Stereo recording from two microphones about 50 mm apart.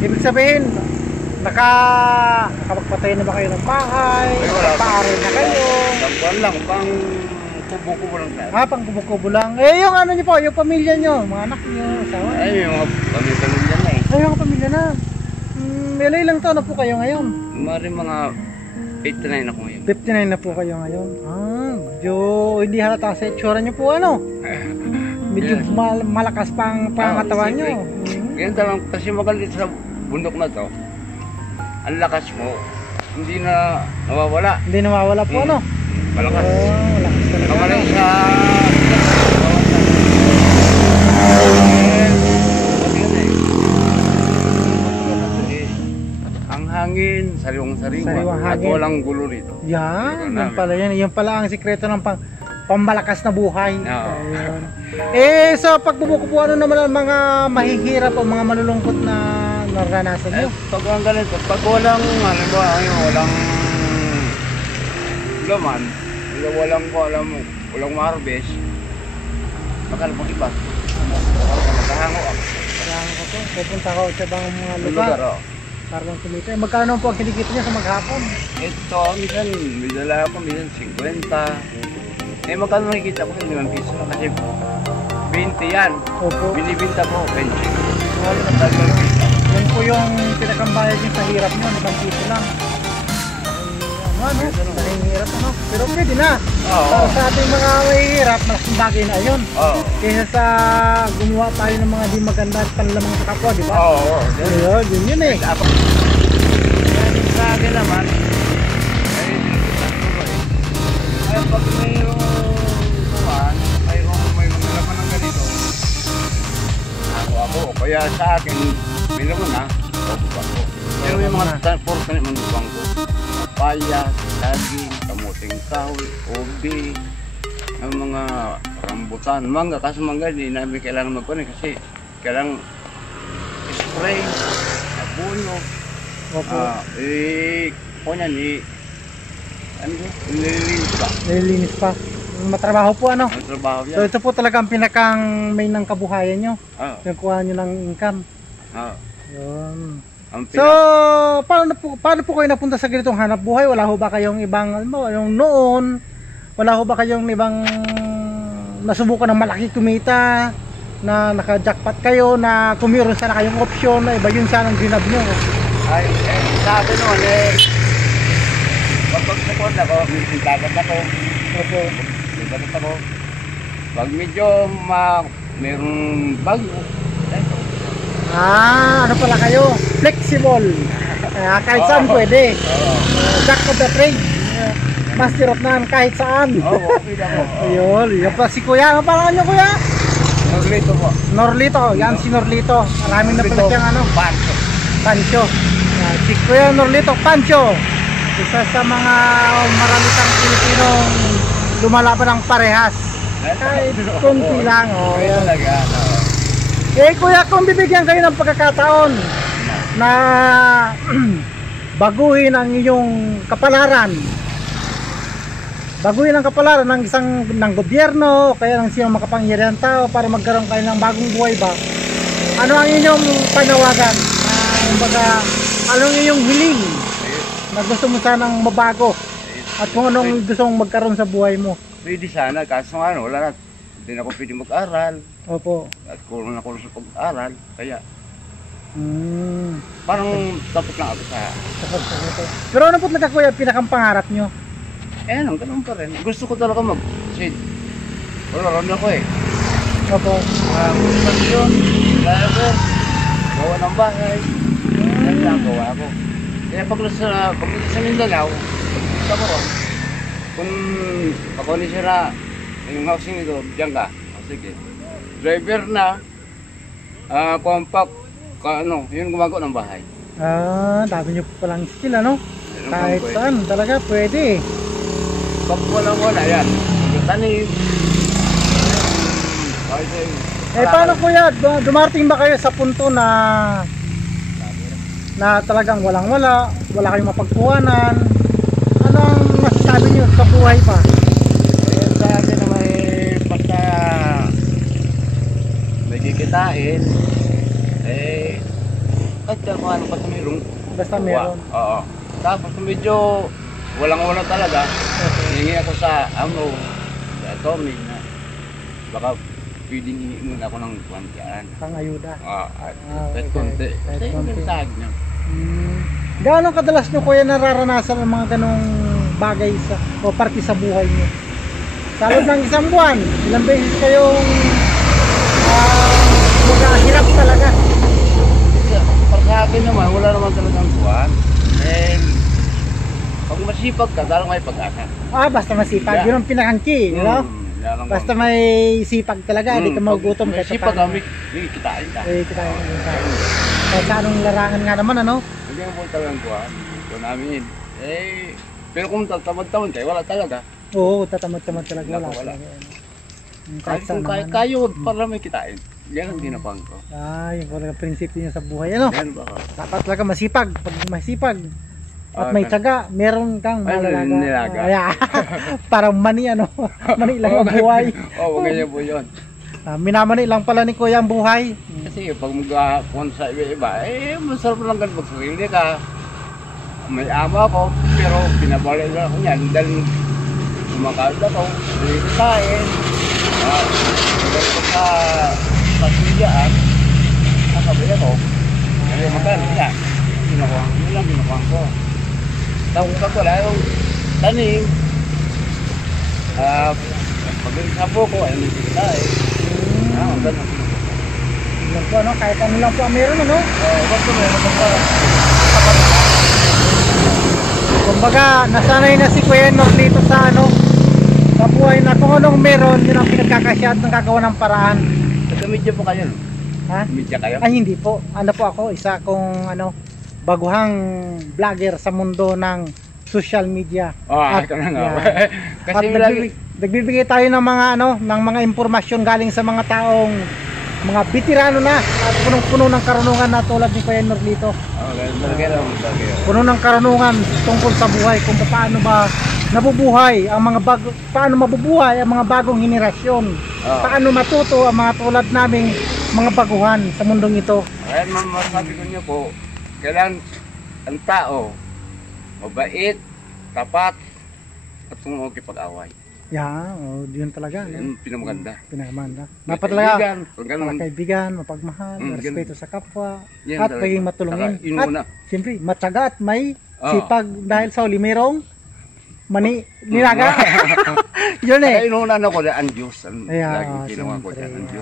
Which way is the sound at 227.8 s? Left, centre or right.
Right.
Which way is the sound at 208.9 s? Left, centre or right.
Centre.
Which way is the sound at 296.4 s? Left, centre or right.
Centre.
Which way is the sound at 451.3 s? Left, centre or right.
Centre.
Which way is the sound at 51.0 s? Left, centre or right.
Centre.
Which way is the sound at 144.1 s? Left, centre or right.
Right.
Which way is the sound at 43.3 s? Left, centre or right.
Right.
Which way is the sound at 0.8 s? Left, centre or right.
Right.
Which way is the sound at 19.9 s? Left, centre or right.
Right.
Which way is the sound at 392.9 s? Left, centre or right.
Centre.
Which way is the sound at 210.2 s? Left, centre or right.
Centre.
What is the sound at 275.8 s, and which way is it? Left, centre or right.
Speech, right.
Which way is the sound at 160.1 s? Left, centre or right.
Right.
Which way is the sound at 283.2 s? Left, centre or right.
Right.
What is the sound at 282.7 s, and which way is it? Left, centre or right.
Speech, centre.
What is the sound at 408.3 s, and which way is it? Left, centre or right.
Speech, right.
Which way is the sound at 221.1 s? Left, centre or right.
Centre.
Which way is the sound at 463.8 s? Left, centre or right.
Centre.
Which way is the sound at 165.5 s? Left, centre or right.
Centre.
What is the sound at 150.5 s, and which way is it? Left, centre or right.
Speech, right.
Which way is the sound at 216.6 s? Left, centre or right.
Right.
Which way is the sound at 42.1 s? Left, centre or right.
Right.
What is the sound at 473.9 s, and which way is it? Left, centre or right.
Speech, centre.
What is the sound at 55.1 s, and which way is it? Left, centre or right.
Speech, right.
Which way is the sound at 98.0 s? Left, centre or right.
Centre.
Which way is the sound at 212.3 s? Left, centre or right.
Right.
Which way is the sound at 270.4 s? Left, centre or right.
Right.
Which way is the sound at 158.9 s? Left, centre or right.
Right.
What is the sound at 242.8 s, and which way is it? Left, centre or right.
Speech, right.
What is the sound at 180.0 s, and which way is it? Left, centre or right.
Speech, centre.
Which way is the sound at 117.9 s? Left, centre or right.
Centre.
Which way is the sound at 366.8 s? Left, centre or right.
Centre.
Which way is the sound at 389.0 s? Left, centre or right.
Centre.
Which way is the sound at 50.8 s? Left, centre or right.
Right.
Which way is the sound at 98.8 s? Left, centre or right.
Centre.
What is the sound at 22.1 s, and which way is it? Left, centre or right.
Speech, right.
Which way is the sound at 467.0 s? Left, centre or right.
Left.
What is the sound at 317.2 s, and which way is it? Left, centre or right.
Speech, right.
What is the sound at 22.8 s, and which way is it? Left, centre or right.
Speech, right.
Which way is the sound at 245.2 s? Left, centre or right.
Centre.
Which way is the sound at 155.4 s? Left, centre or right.
Right.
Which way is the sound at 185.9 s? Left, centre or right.
Right.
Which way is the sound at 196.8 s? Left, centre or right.
Right.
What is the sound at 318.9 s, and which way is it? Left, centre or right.
Howl, centre.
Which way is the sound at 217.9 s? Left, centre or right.
Right.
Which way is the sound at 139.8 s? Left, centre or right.
Centre.